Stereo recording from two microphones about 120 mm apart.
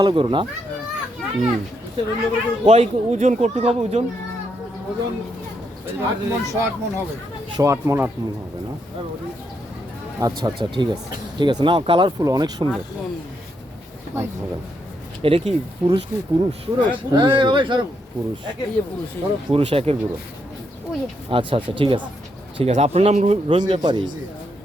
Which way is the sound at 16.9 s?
40° right (ahead or behind).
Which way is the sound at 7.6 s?
20° right (ahead or behind).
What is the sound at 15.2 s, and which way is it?
Speech, 55° right (ahead or behind).